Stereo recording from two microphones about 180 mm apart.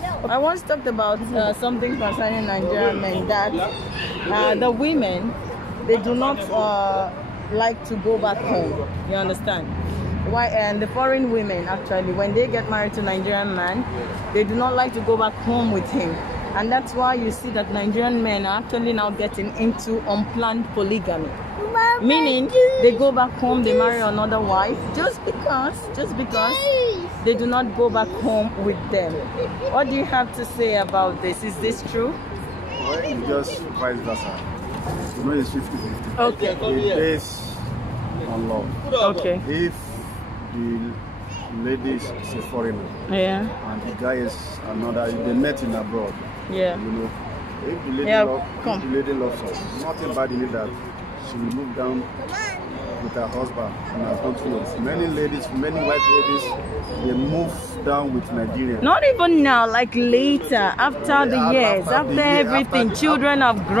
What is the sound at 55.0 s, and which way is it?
Speech, 20° right (ahead or behind).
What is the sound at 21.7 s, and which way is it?
Child singing, 10° left (ahead or behind).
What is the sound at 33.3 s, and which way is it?
Speech, 15° right (ahead or behind).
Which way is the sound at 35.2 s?
20° right (ahead or behind).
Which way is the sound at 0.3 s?
20° left (ahead or behind).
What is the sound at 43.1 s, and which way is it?
Speech, 5° left (ahead or behind).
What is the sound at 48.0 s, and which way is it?
Speech, centre (ahead or behind).